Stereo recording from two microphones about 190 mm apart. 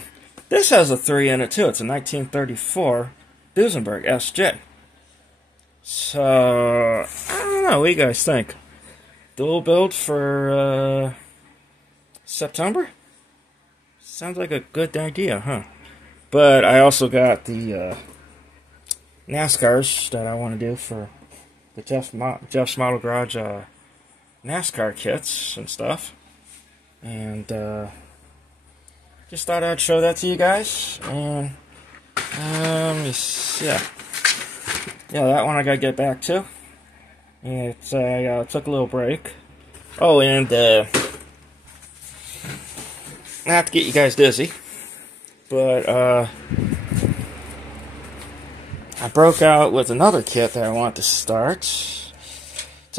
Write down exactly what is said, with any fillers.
This has a three in it too. It's a nineteen thirty-four Duesenberg S J. So, I don't know. What do you guys think? Dual build for uh, September? Sounds like a good idea, huh? But I also got the uh, NASCARs that I want to do for the Jeff Mo Jeff's Model Garage uh, NASCAR kits and stuff. And uh, just thought I'd show that to you guys. And um, yeah, yeah, that one I gotta get back to. And it's, I uh, took a little break. Oh, and uh, not to get you guys dizzy, but uh, I broke out with another kit that I want to start.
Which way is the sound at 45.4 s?
10° left (ahead or behind).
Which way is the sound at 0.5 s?
10° left (ahead or behind).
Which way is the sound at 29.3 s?
5° left (ahead or behind).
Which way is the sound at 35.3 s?
10° left (ahead or behind).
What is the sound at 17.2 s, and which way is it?
Speech, 15° right (ahead or behind).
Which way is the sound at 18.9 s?
Centre (ahead or behind).